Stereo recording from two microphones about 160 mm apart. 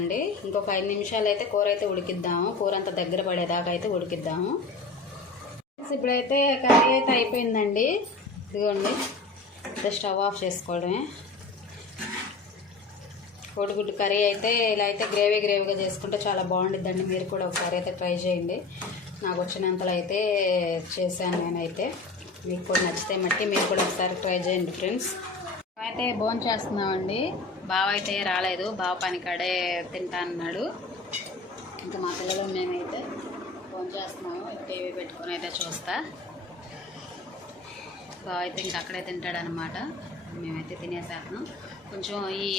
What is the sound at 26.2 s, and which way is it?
A woman's voice, 20° left (ahead or behind).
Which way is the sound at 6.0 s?
60° left (ahead or behind).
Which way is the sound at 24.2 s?
50° left (ahead or behind).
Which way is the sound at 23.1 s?
60° left (ahead or behind).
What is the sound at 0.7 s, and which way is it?
Speech, 55° left (ahead or behind).